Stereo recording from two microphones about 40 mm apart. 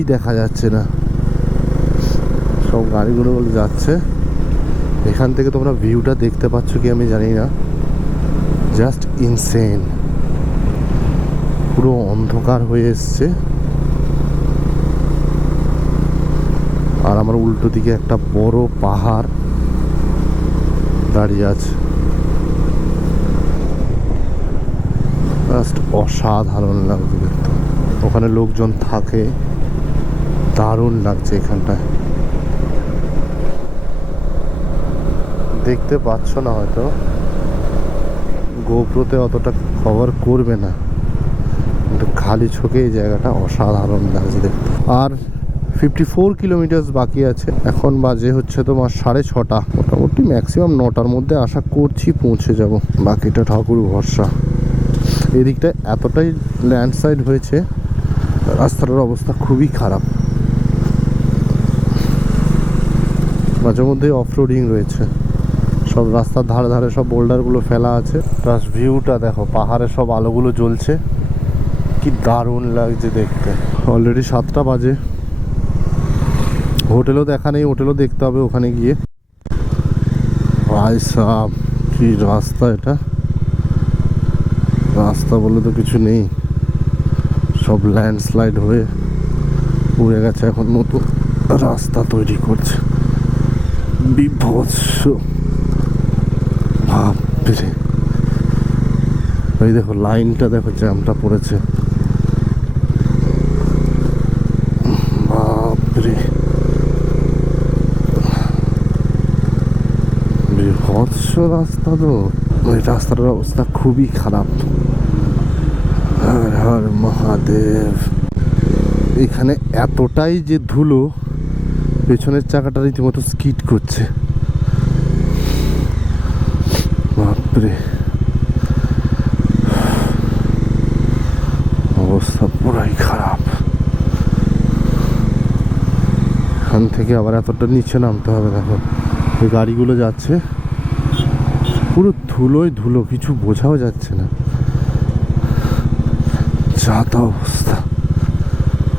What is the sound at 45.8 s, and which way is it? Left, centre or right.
Speech, left.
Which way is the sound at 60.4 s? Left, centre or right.
Centre.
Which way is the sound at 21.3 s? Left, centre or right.
Left.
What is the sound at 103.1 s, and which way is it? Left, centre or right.
Vehicle, centre.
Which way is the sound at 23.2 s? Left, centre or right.
Left.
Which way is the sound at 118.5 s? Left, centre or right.
Centre.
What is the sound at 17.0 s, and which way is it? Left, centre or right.
Speech, left.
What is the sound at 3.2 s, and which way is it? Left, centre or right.
Speech, centre.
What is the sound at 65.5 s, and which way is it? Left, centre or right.
Speech, left.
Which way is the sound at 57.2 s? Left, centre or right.
Left.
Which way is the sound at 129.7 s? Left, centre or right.
Left.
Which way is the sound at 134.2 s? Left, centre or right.
Left.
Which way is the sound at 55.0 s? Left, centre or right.
Left.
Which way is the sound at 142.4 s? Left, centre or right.
Left.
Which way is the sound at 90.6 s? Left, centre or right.
Left.